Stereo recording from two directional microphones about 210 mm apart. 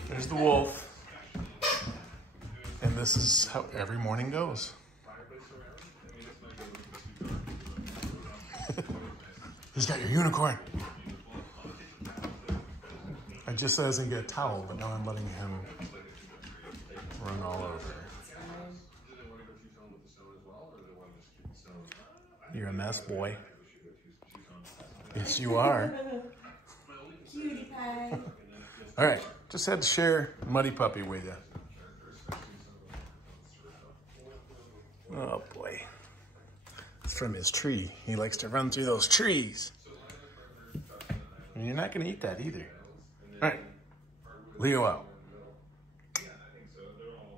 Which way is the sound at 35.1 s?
10° left (ahead or behind).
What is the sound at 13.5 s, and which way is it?
Speech, 10° left (ahead or behind).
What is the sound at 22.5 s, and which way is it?
Speech, 10° left (ahead or behind).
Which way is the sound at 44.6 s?
10° left (ahead or behind).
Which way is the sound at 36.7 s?
15° left (ahead or behind).